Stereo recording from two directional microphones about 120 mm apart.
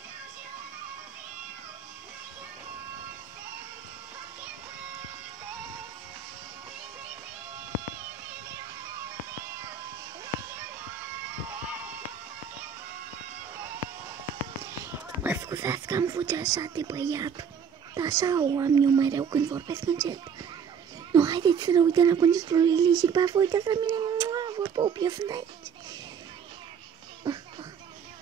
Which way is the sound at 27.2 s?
40° right (ahead or behind).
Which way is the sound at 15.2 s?
25° right (ahead or behind).